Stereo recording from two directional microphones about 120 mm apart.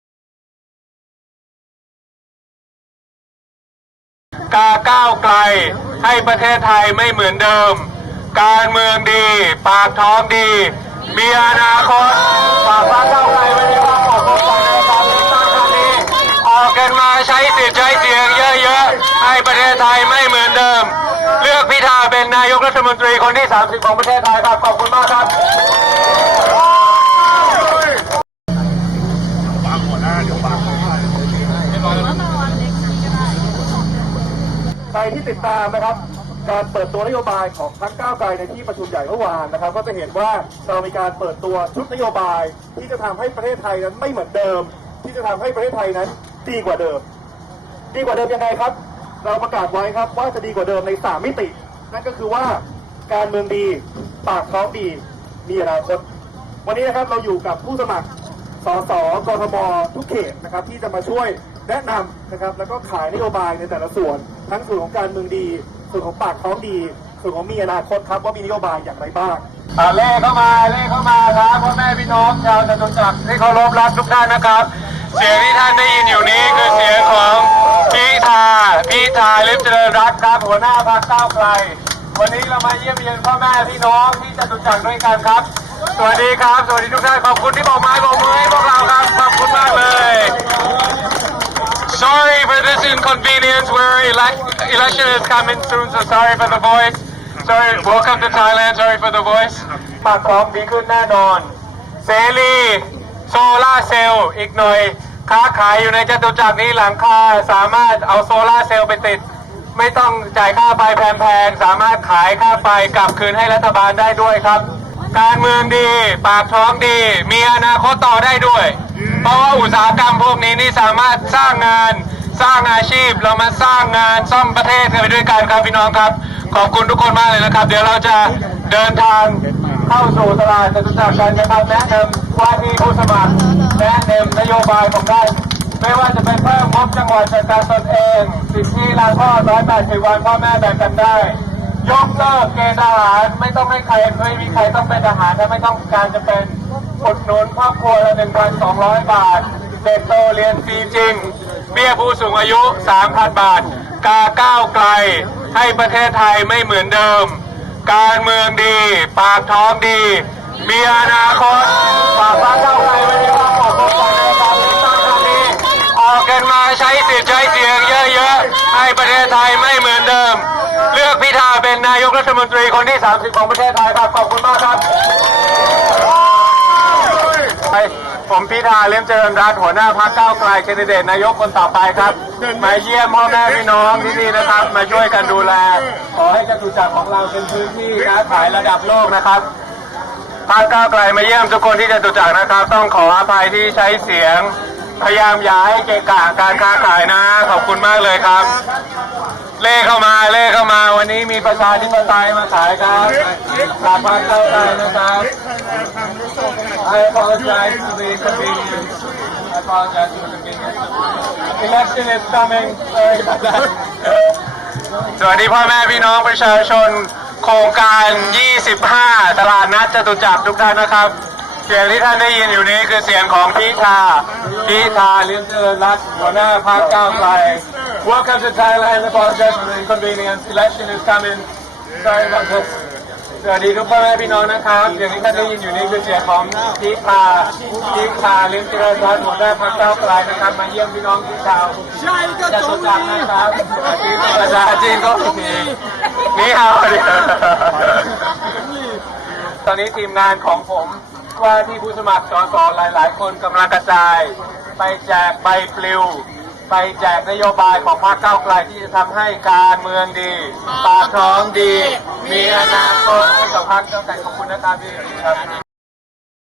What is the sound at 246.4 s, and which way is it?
A man's voice, 5° right (ahead or behind).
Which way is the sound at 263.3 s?
20° left (ahead or behind).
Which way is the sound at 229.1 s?
Centre (ahead or behind).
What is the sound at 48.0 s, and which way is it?
A man's voice, 5° right (ahead or behind).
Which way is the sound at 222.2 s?
5° right (ahead or behind).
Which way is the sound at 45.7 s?
10° right (ahead or behind).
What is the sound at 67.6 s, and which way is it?
Speech, 15° right (ahead or behind).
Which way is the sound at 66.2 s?
5° right (ahead or behind).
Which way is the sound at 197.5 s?
5° left (ahead or behind).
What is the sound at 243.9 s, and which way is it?
Speech, 15° right (ahead or behind).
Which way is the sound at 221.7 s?
10° right (ahead or behind).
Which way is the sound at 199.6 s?
Centre (ahead or behind).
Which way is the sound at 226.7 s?
Centre (ahead or behind).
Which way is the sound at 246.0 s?
15° left (ahead or behind).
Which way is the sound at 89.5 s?
Centre (ahead or behind).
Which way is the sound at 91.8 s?
Centre (ahead or behind).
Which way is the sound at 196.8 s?
15° left (ahead or behind).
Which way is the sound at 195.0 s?
Centre (ahead or behind).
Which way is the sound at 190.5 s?
10° left (ahead or behind).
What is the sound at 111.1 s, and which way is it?
Speech, centre (ahead or behind).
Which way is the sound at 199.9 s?
Centre (ahead or behind).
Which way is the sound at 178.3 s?
Centre (ahead or behind).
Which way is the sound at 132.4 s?
Centre (ahead or behind).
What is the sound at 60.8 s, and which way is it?
Speech, 15° right (ahead or behind).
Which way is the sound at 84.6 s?
Centre (ahead or behind).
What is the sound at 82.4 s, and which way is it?
Speech, 25° right (ahead or behind).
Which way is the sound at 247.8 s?
5° right (ahead or behind).